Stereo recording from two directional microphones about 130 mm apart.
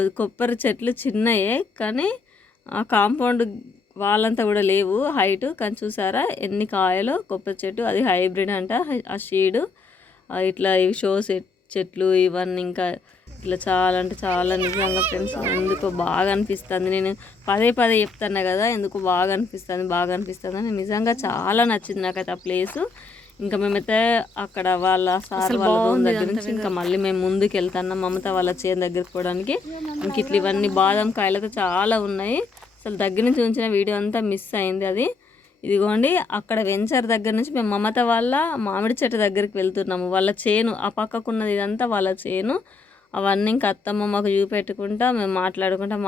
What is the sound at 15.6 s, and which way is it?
Speech, 10° left (ahead or behind).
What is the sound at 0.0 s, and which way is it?
Speech, 15° left (ahead or behind).